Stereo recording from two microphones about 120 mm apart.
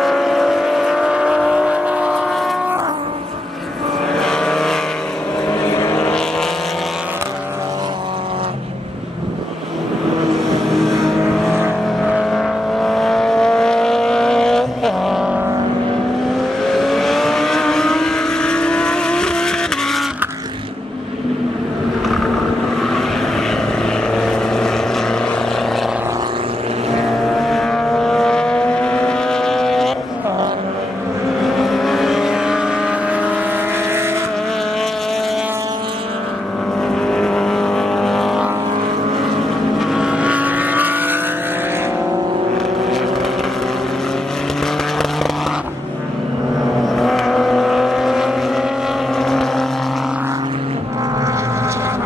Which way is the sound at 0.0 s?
Centre (ahead or behind).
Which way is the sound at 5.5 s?
25° left (ahead or behind).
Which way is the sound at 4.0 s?
5° left (ahead or behind).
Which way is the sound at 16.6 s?
Centre (ahead or behind).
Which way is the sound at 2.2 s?
Centre (ahead or behind).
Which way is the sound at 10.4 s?
Centre (ahead or behind).